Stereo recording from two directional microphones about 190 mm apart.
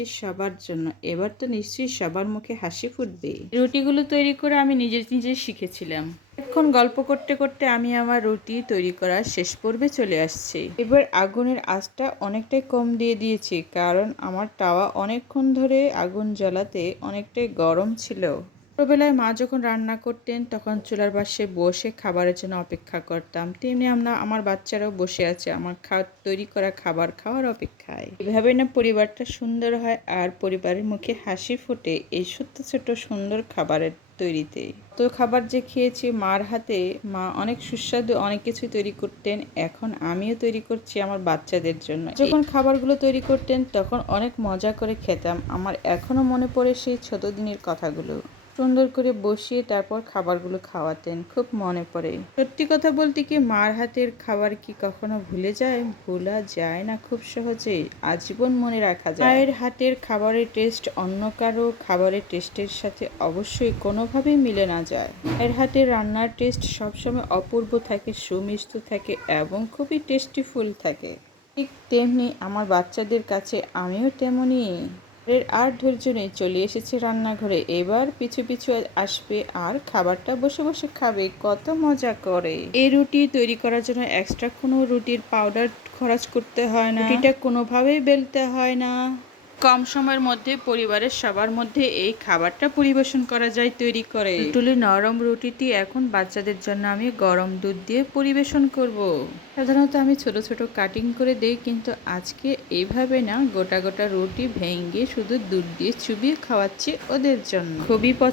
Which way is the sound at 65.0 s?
35° left (ahead or behind).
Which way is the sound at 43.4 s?
35° left (ahead or behind).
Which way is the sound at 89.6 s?
50° left (ahead or behind).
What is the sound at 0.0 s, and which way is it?
Speech, 25° left (ahead or behind).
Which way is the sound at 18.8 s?
50° left (ahead or behind).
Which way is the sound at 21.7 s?
50° left (ahead or behind).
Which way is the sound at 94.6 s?
45° left (ahead or behind).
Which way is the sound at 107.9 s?
30° left (ahead or behind).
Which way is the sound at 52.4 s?
40° left (ahead or behind).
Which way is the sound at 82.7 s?
40° left (ahead or behind).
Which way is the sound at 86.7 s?
35° left (ahead or behind).